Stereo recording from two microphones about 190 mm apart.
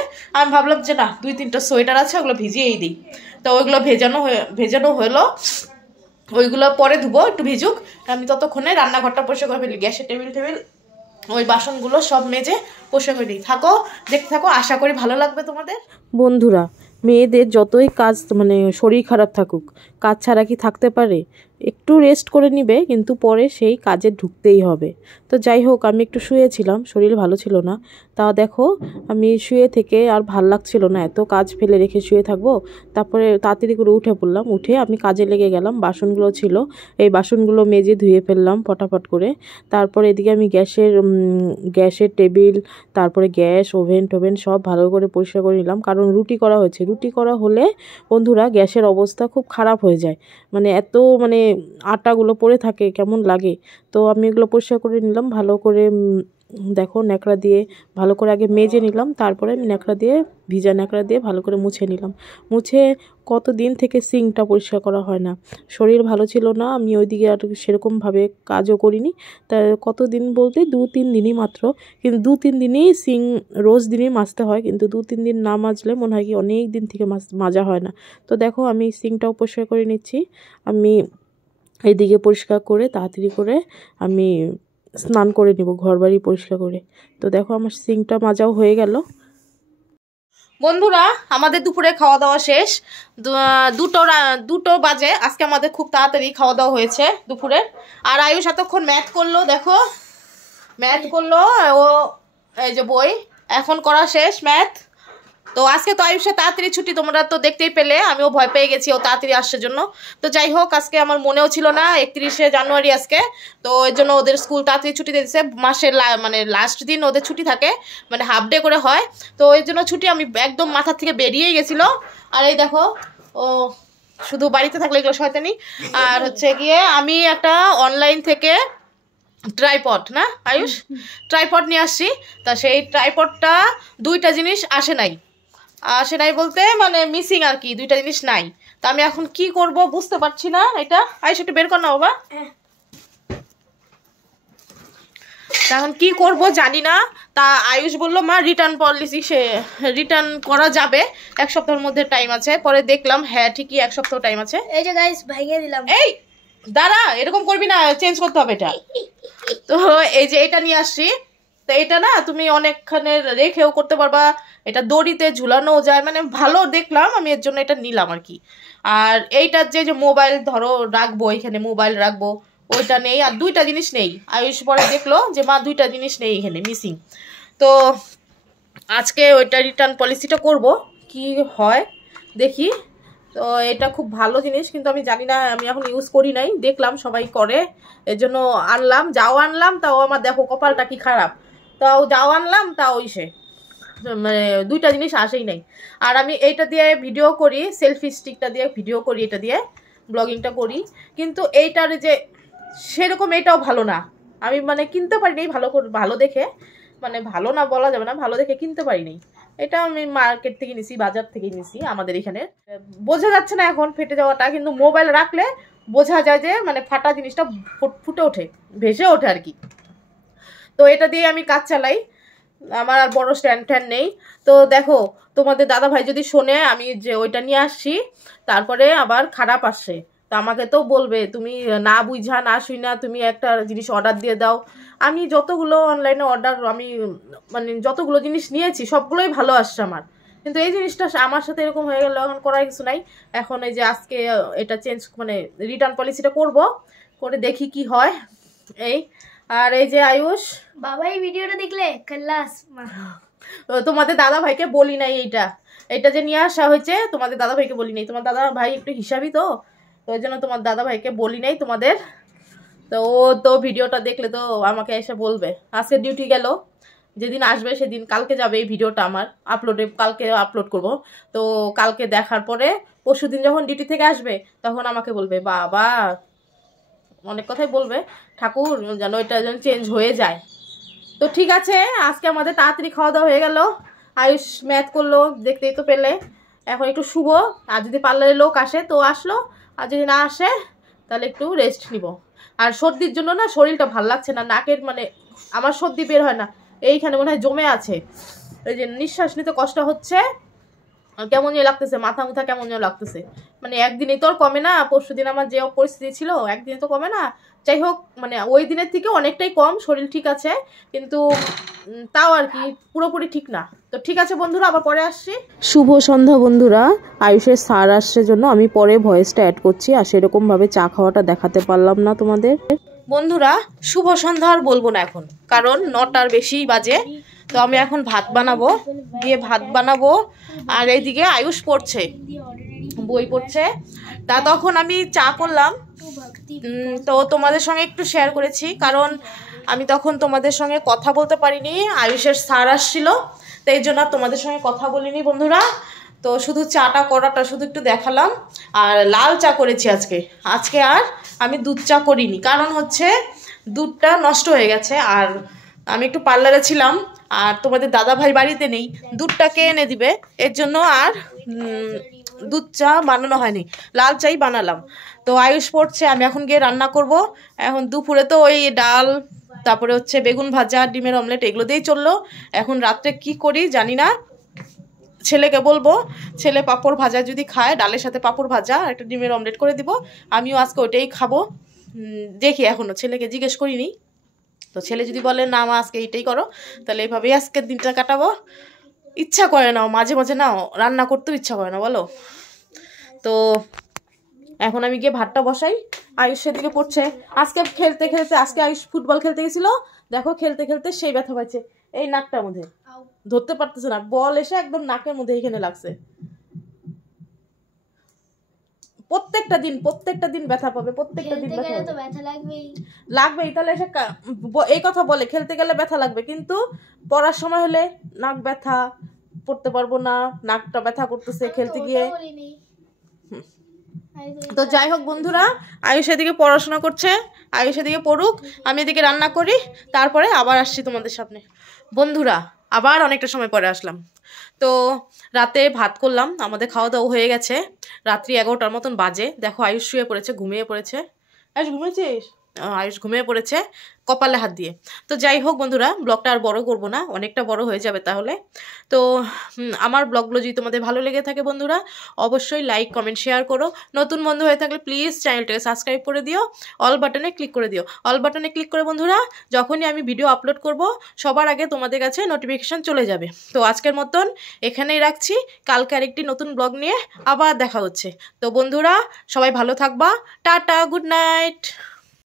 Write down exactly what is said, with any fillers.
আমি ভাবলাম যে না দুই তিনটা সোয়েটার আছে ওগুলো ভিজিয়েই দিই। তো ওইগুলো ভেজানো ভেজানো হলো, ওইগুলো পরে ধুবো একটু ভিজুক। আমি ততক্ষণে রান্নাঘরটা পরিষ্কার করে ফেলি, গ্যাসের টেবিল টেবিল ওই বাসনগুলো সব মেজে পরিষ্কার করে দিই। থাকো দেখতে থাকো, আশা করি ভালো লাগবে তোমাদের। বন্ধুরা, মেয়েদের যতই কাজ মানে শরীর খারাপ থাকুক, কাজ ছাড়া কি থাকতে পারে? একটু রেস্ট করে নিবে, কিন্তু পরে সেই কাজে ঢুকতেই হবে। তো যাই হোক, আমি একটু শুয়েছিলাম, শরীর ভালো ছিল না। তা দেখো আমি শুয়ে থেকে আর ভাল লাগছিল না, এত কাজ ফেলে রেখে শুয়ে থাকবো। তারপরে তাড়াতাড়ি করে উঠে পড়লাম, উঠে আমি কাজে লেগে গেলাম। বাসনগুলো ছিল, এই বাসনগুলো মেজে ধুয়ে ফেললাম ফটাফট করে। তারপরে এদিকে আমি গ্যাসের গ্যাসের টেবিল, তারপরে গ্যাস ওভেন টোভেন সব ভালো করে পরিষ্কার করে নিলাম, কারণ রুটি করা হয়েছে। রুটি করা হলে বন্ধুরা গ্যাসের অবস্থা খুব খারাপ হয়ে যায়, মানে এত মানে আটাগুলো পড়ে থাকে, কেমন লাগে। তো আমি এগুলো পরিষ্কার করে নিলাম ভালো করে, দেখো ন্যাকড়া দিয়ে ভালো করে আগে মেজে নিলাম, তারপরে আমি ন্যাকড়া দিয়ে ভিজা ন্যাকড়া দিয়ে ভালো করে মুছে নিলাম। মুছে কত দিন থেকে সিঙ্কটা পরিষ্কার করা হয় না, শরীর ভালো ছিল না, আমি ওইদিকে আর সেরকমভাবে কাজও করিনি। তা কতদিন বলতে দু তিন দিনই মাত্র, কিন্তু দু তিন দিনই সিঙ্ক রোজ দিনই মাজতে হয়, কিন্তু দু তিন দিন না মাজলে মনে হয় কি অনেক দিন থেকে মাজা হয় না। তো দেখো আমি সিঙ্কটাও পরিষ্কার করে নিচ্ছি। আমি এইদিকে পরিষ্কার করে তাড়াতাড়ি করে আমি স্নান করে নিব, ঘর বাড়ি পরিষ্কার করে। তো দেখো আমার সিঙ্কটা মাজাও হয়ে গেল। বন্ধুরা, আমাদের দুপুরে খাওয়া দাওয়া শেষ, দুটো দুটো বাজে। আজকে আমাদের খুব তাড়াতাড়ি খাওয়া দাওয়া হয়েছে দুপুরের। আর আয়ুষ এতক্ষণ ম্যাথ করলো, দেখো ম্যাথ করলো ও, এই যে বই এখন করা শেষ ম্যাথ। তো আজকে তো আয়ুষের তাড়াতাড়ি ছুটি, তোমরা তো দেখতেই পেলে, আমিও ভয় পেয়ে গেছি ও তাড়াতাড়ি আসার জন্য। তো যাই হোক, আজকে আমার মনেও ছিল না একত্রিশে জানুয়ারি আজকে, তো এর জন্য ওদের স্কুল তাড়াতাড়ি ছুটি দিয়েছে। মাসের মানে লাস্ট দিন ওদের ছুটি থাকে, মানে হাফ ডে করে হয়, তো এর জন্য ছুটি আমি একদম মাথার থেকে বেরিয়েই গেছিলো। আর এই দেখো ও শুধু বাড়িতে থাকলে এগুলো শয়তানি। আর হচ্ছে গিয়ে আমি একটা অনলাইন থেকে ট্রাইপড না আয়ুষ ট্রাইপড নিয়ে আসছি। তা সেই ট্রাইপডটা দুইটা জিনিস আসে নাই, আসে নাই বলতে মানে মিসিং আর কি, দুইটা জিনিস নাই। তা আমি এখন কি করব বুঝতে পারছি না। এটা আয়ুষ একটু বের কর না বাবা। এখন কি করব জানি না। তা আয়ুষ বললো মা রিটার্ন পলিসি, সে রিটার্ন করা যাবে, এক সপ্তাহের মধ্যে টাইম আছে। পরে দেখলাম হ্যাঁ ঠিকই এক সপ্তাহ টাইম আছে। এই যে গাইস ভাঙিয়ে দিলাম। এই দাঁড়া, এরকম করবি না, চেঞ্জ করতে হবে এটা। তো এই যে এটা নিয়ে আসছি, তো এটা না তুমি অনেকখানে রেখেও করতে পারবা, এটা দড়িতে ঝুলানো যায়, মানে ভালো দেখলাম আমি, এর জন্য এটা নিলাম আর কি। আর এইটার যে যে মোবাইল ধরো রাখবো, এখানে মোবাইল রাখবো, ওইটা নেই। আর দুইটা জিনিস নেই, আয়ুষ পরে দেখলো যে মা দুইটা জিনিস নেই এখানে মিসিং। তো আজকে ওইটা রিটার্ন পলিসিটা করব, কি হয় দেখি। তো এটা খুব ভালো জিনিস, কিন্তু আমি জানি না, আমি এখন ইউজ করি নাই, দেখলাম সবাই করে, এর জন্য আনলাম। যাও আনলাম, তাও আমার দেখো কপালটা কি খারাপ, তাও যাও আনলাম তাও ইসে মানে দুইটা জিনিস আসেই নাই। আর আমি এইটা দিয়ে ভিডিও করি, সেলফি স্টিকটা দিয়ে ভিডিও করি, এটা দিয়ে ব্লগিংটা করি, কিন্তু এইটার যে সেরকম এটাও ভালো না। আমি মানে কিনতে পারিনি ভালো ভালো দেখে, মানে ভালো না বলা যাবে না, ভালো দেখে কিনতে পারিনি। এটা আমি মার্কেট থেকে নিছি, বাজার থেকে নিছি আমাদের এখানে। বোঝা যাচ্ছে না এখন ফেটে যাওয়াটা, কিন্তু মোবাইল রাখলে বোঝা যায় যে মানে ফাটা জিনিসটা ফুটে ওঠে, ভেসে ওঠে আর কি। তো এটা দিয়ে আমি কাজ চালাই, আমার আর বড় স্ট্যান্ড ফ্যান নেই। তো দেখো তোমাদের দাদা ভাই যদি শোনে আমি যে ওইটা নিয়ে আসছি, তারপরে আবার খারাপ আসছে, তো আমাকে তো বলবে তুমি না বুঝা না শুই না তুমি একটা জিনিস অর্ডার দিয়ে দাও। আমি যতগুলো অনলাইনে অর্ডার আমি মানে যতগুলো জিনিস নিয়েছি সবগুলোই ভালো আসছে আমার, কিন্তু এই জিনিসটা আমার সাথে এরকম হয়ে গেল, এখন করার কিছু নাই। এখন এই যে আজকে এটা চেঞ্জ মানে রিটার্ন পলিসিটা করব, করে দেখি কি হয়। এই আর এই যে আয়ুষ বাবা এই ভিডিওটা দেখলে খালাস তোমাদের দাদা ভাইকে বলি নাই এইটা এটা যে নিয়ে আসা হয়েছে, তোমাদের দাদা ভাইকে বলি নাই। তোমার দাদা ভাই একটু হিসাবি তো, তো ওই জন্য তোমার দাদা ভাইকে বলি নাই তোমাদের। তো ও তো ভিডিওটা দেখলে তো আমাকে এসে বলবে। আজকে ডিউটি গেল, যেদিন আসবে সেদিন কালকে যাবে এই ভিডিওটা আমার আপলোডে, কালকে আপলোড করব। তো কালকে দেখার পরে পরশু দিন যখন ডিউটি থেকে আসবে তখন আমাকে বলবে, বাবা অনেক কথাই বলবে, ঠাকুর যেন এটা যেন চেঞ্জ হয়ে যায়। তো ঠিক আছে, আজকে আমাদের তাড়াতাড়ি খাওয়া দাওয়া হয়ে গেল। আয়ুষ ম্যাথ করলো, দেখতেই তো পেলে। এখন একটু শুভ, আর যদি পার্লারে লোক আসে তো আসলো, আর যদি না আসে তাহলে একটু রেস্ট নিব। আর সর্দির জন্য না শরীরটা ভাল লাগছে না, নাকের মানে আমার সর্দি বের হয় না, এইখানে মনে হয় জমে আছে, এই যে নিঃশ্বাস নিতে কষ্ট হচ্ছে, কেমন যেন লাগতেছে, মাথা মুথা কেমন যেন লাগতেছে। মানে একদিনে তো আর কমে না, পরশু দিন আমার যে পরিস্থিতি ছিল একদিনে তো কমে না। যাই হোক, মানে ওই দিনের থেকে অনেকটাই কম, শরীর ঠিক আছে, কিন্তু তাও আর কি পুরোপুরি ঠিক না। তো ঠিক আছে বন্ধুরা, আবার পরে আসছি। শুভ সন্ধ্যা বন্ধুরা, আয়ুষের স্যার আসছে জন্য আমি পরে ভয়েসটা অ্যাড করছি, আর সেরকম ভাবে চা খাওয়াটা দেখাতে পারলাম না তোমাদের। বন্ধুরা শুভ সন্ধ্যা আর বলবো না এখন, কারণ নটার বেশি বাজে। তো আমি এখন ভাত বানাবো, দিয়ে ভাত বানাবো, আর এইদিকে আয়ুষ পড়ছে, বই পড়ছে। তা তখন আমি চা করলাম, তো তোমাদের সঙ্গে একটু শেয়ার করেছি, কারণ আমি তখন তোমাদের সঙ্গে কথা বলতে পারিনি, আয়ুষের স্যার আসছিল, তো এই জন্য তোমাদের সঙ্গে কথা বলিনি বন্ধুরা। তো শুধু চাটা করাটা শুধু একটু দেখালাম, আর লাল চা করেছি আজকে। আজকে আর আমি দুধ চা করিনি, কারণ হচ্ছে দুধটা নষ্ট হয়ে গেছে, আর আমি একটু পার্লারে ছিলাম, আর তোমাদের দাদা ভাই বাড়িতে নেই, দুধটা কে এনে দিবে, এর জন্য আর দুধ চা বানানো হয়নি, লাল চাই বানালাম। তো আয়ুষ পড়ছে, আমি এখন গিয়ে রান্না করব। এখন দুপুরে তো ওই ডাল, তারপরে হচ্ছে বেগুন ভাজা, ডিমের অমলেট, এগুলো দিয়েই চললো। এখন রাত্রে কি করি জানি না, ছেলেকে বলবো, ছেলে পাঁপড় ভাজা যদি খায়, ডালের সাথে পাঁপড় ভাজা একটা ডিমের অমলেট করে দিব, আমিও আজকে ওইটাই খাবো। দেখি, এখনো ছেলেকে জিজ্ঞেস করিনি, তো ছেলে যদি বলে না মা আজকে এইটাই করো, তাহলে এইভাবেই আজকের দিনটা কাটাবো। ইচ্ছা করে না মাঝে মাঝে, না রান্না করতেও ইচ্ছা করে না বলো। তো এখন আমি গিয়ে ভাতটা বসাই, আয়ুষ সেদিকে পড়ছে। আজকে খেলতে খেলতে, আজকে আয়ুষ ফুটবল খেলতে গেছিল, দেখো খেলতে খেলতে সেই ব্যথা পাচ্ছে এই নাকটার মধ্যে, ধরতে পারতেছে না, বল এসে একদম নাকের মধ্যে এখানে লাগছে। প্রত্যেকটা দিন প্রত্যেকটা দিন ব্যথা পাবে, প্রত্যেকটা দিন ব্যথা লাগবেই লাগবেই তাহলে এসে এই কথা বলে খেলতে গেলে ব্যথা লাগবে, কিন্তু পড়ার সময় হলে নাক ব্যথা, পড়তে পারবো না, নাকটা ব্যথা করতেছে খেলতে গিয়ে। তো যাই হোক বন্ধুরা, আয়ুষ এদিকে পড়াশোনা করছে, আয়ুষ এদিকে পড়ুক, আমি এদিকে রান্না করি, তারপরে আবার আসছি তোমাদের সামনে। বন্ধুরা আবার অনেকটা সময় পরে আসলাম। তো রাতে ভাত করলাম, আমাদের খাওয়া দাওয়া হয়ে গেছে, রাত্রি এগারোটার মতন বাজে। দেখো আয়ুষ শুয়ে পড়েছে, ঘুমিয়ে পড়েছে। আয়ুষ ঘুমিয়েছিস? আয়ুষ ঘুমিয়ে পড়েছে কপালে হাত দিয়ে। তো যাই হোক বন্ধুরা, ব্লগটা আর বড় করব না, অনেকটা বড় হয়ে যাবে তাহলে। তো আমার ব্লগগুলো যদি তোমাদের ভালো লেগে থাকে বন্ধুরা, অবশ্যই লাইক কমেন্ট শেয়ার করো। নতুন বন্ধু হয়ে থাকলে প্লিজ চ্যানেলটাকে সাবস্ক্রাইব করে দিও, অল বাটনে ক্লিক করে দিও। অল বাটনে ক্লিক করে বন্ধুরা, যখনই আমি ভিডিও আপলোড করব সবার আগে তোমাদের কাছে নোটিফিকেশান চলে যাবে। তো আজকের মতন এখানেই রাখছি, কালকে আরেকটি নতুন ব্লগ নিয়ে আবার দেখা হচ্ছে। তো বন্ধুরা সবাই ভালো থাকবা, টাটা, গুড নাইট।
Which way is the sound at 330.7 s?
5° right (ahead or behind).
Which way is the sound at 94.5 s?
5° left (ahead or behind).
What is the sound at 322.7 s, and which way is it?
A woman's voice, 5° left (ahead or behind).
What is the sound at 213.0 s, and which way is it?
A woman's voice, centre (ahead or behind).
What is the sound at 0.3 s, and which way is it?
A woman's voice, centre (ahead or behind).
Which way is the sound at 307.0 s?
Centre (ahead or behind).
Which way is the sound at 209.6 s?
5° left (ahead or behind).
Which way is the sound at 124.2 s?
5° right (ahead or behind).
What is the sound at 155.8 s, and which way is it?
A woman's voice, 10° right (ahead or behind).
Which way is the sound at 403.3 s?
20° left (ahead or behind).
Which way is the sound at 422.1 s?
5° right (ahead or behind).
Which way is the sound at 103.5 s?
5° right (ahead or behind).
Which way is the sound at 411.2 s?
5° right (ahead or behind).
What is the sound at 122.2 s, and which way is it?
Speech, 25° right (ahead or behind).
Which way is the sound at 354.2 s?
Centre (ahead or behind).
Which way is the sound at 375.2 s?
Centre (ahead or behind).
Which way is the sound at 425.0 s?
15° left (ahead or behind).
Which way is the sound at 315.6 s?
20° right (ahead or behind).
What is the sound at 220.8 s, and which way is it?
A woman's voice, centre (ahead or behind).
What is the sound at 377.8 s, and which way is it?
Speech, centre (ahead or behind).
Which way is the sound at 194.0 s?
5° left (ahead or behind).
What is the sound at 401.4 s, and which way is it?
A woman's voice, 15° left (ahead or behind).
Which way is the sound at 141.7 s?
5° left (ahead or behind).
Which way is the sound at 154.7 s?
20° left (ahead or behind).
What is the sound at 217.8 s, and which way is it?
Speech, 10° left (ahead or behind).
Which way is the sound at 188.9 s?
Centre (ahead or behind).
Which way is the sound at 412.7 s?
20° left (ahead or behind).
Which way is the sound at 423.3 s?
15° left (ahead or behind).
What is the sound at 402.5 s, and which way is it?
A woman's voice, 5° right (ahead or behind).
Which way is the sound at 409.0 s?
15° left (ahead or behind).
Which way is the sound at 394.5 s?
5° left (ahead or behind).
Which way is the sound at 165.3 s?
10° right (ahead or behind).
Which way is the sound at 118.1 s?
Centre (ahead or behind).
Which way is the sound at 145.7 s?
5° left (ahead or behind).